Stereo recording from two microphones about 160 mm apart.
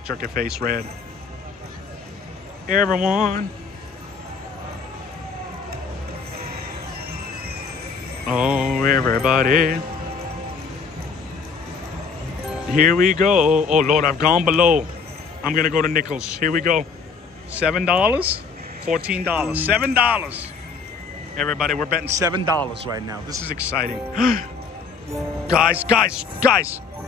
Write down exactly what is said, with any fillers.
Jerky face red. Everyone. Oh, everybody. Here we go. Oh, Lord, I've gone below. I'm going to go to nickels. Here we go. seven dollars, fourteen dollars, seven dollars. Everybody, we're betting seven dollars right now. This is exciting. Guys, guys, guys.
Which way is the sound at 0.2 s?
65° right (ahead or behind).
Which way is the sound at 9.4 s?
60° right (ahead or behind).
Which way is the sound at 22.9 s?
20° right (ahead or behind).